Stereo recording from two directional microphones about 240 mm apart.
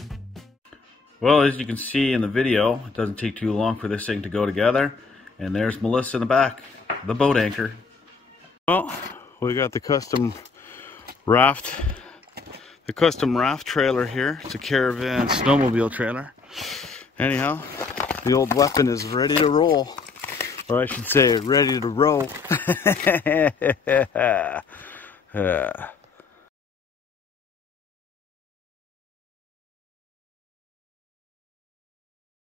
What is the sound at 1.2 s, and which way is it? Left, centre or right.
Speech, centre.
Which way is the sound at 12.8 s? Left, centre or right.
Centre.